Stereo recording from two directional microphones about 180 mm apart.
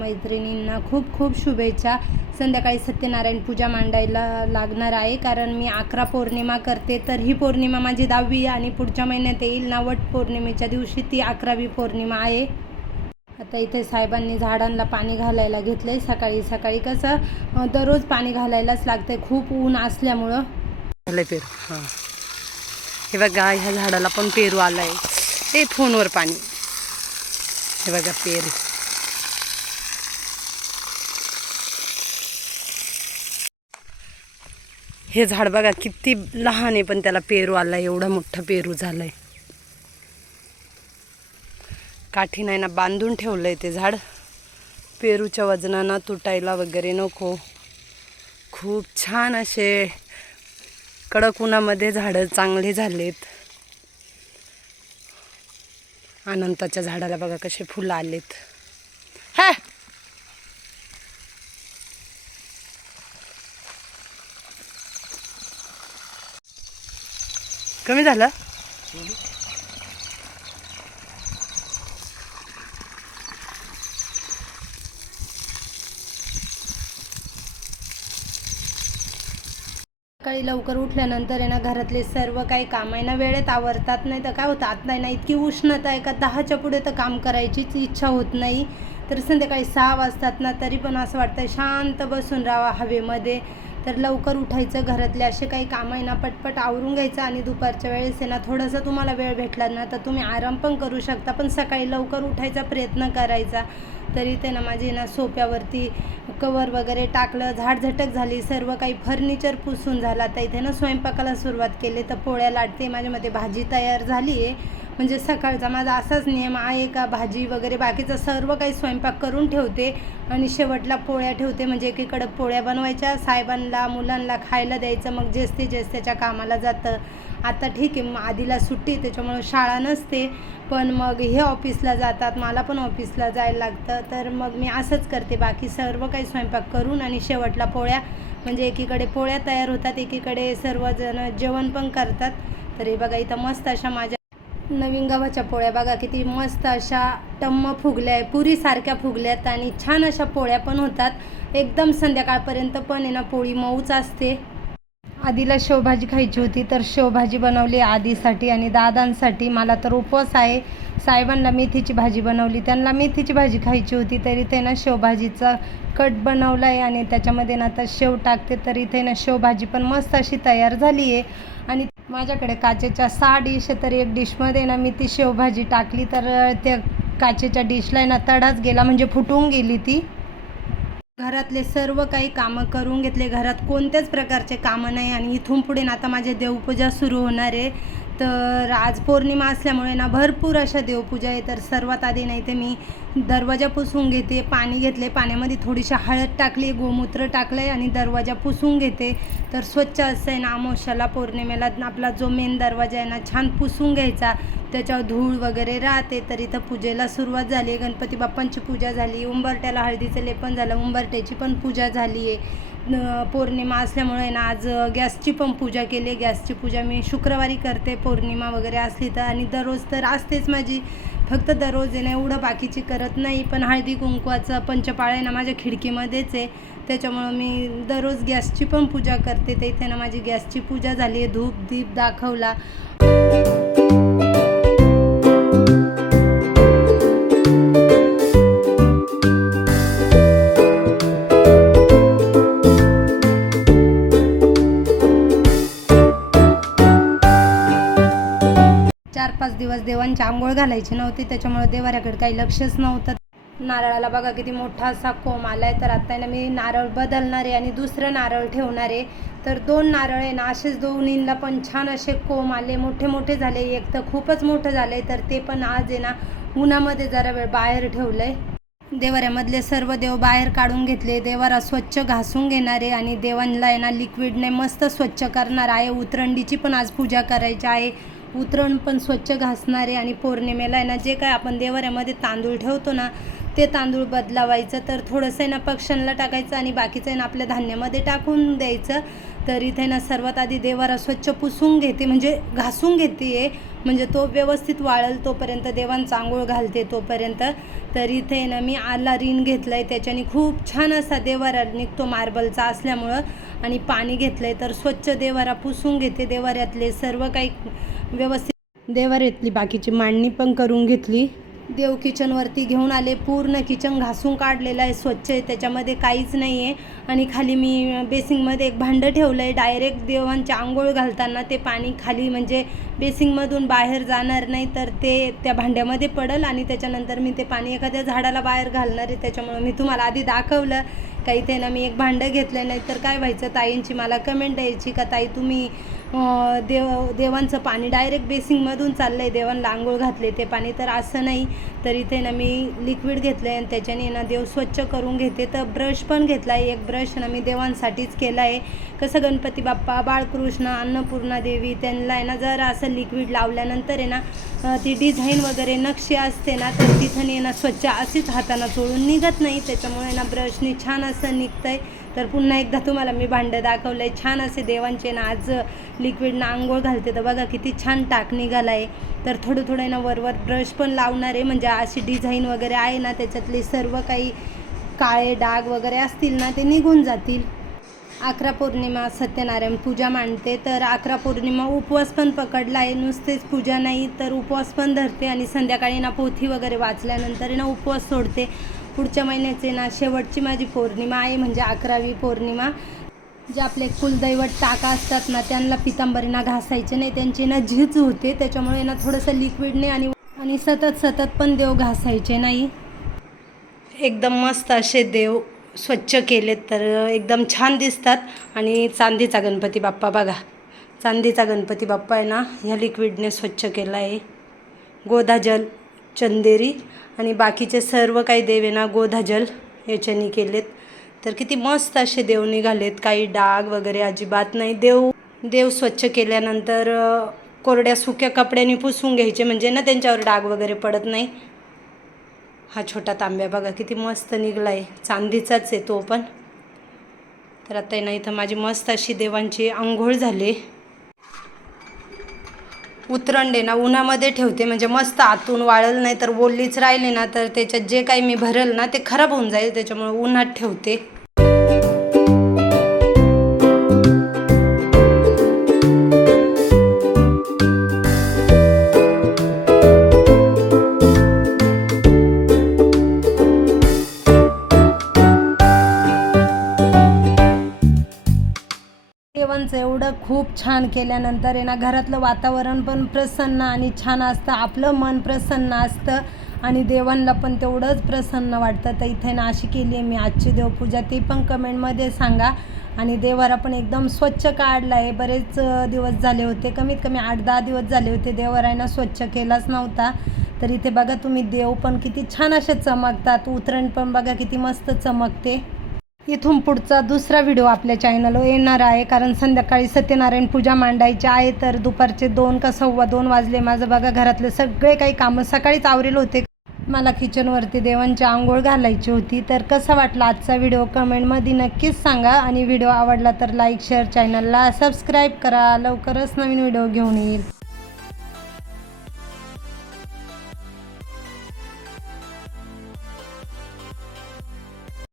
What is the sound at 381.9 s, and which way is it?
A woman's voice, 15° right (ahead or behind).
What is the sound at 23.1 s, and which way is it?
Speech, 5° left (ahead or behind).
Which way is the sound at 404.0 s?
5° left (ahead or behind).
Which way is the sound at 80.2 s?
20° right (ahead or behind).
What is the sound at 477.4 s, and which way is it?
A woman's voice, 30° right (ahead or behind).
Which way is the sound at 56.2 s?
5° left (ahead or behind).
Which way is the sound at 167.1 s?
25° right (ahead or behind).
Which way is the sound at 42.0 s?
10° left (ahead or behind).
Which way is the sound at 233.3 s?
5° left (ahead or behind).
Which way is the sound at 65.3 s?
30° left (ahead or behind).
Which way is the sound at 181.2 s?
20° right (ahead or behind).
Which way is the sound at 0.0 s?
15° right (ahead or behind).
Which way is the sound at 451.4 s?
5° left (ahead or behind).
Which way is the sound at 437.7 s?
5° left (ahead or behind).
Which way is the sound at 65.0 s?
10° left (ahead or behind).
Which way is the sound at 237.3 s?
5° left (ahead or behind).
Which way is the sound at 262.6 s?
20° right (ahead or behind).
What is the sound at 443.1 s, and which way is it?
A woman's voice, 5° left (ahead or behind).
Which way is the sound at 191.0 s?
15° right (ahead or behind).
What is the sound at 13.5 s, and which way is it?
A woman's voice, 20° right (ahead or behind).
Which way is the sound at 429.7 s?
10° left (ahead or behind).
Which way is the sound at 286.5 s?
15° right (ahead or behind).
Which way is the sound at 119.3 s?
10° right (ahead or behind).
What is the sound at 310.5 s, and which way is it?
A woman's voice, 10° right (ahead or behind).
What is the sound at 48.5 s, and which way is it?
Speech, centre (ahead or behind).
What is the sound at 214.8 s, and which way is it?
A woman's voice, 15° right (ahead or behind).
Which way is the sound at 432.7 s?
5° left (ahead or behind).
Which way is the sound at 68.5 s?
35° left (ahead or behind).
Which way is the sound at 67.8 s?
15° left (ahead or behind).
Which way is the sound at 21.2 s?
15° left (ahead or behind).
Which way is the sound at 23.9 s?
5° left (ahead or behind).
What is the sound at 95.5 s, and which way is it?
A woman's voice, 15° right (ahead or behind).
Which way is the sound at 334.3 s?
15° right (ahead or behind).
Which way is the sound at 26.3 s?
5° left (ahead or behind).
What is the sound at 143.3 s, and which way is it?
A woman's voice, 10° right (ahead or behind).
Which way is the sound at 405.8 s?
Centre (ahead or behind).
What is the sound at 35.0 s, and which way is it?
Speech, 10° left (ahead or behind).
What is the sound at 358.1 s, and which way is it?
A woman's voice, 10° right (ahead or behind).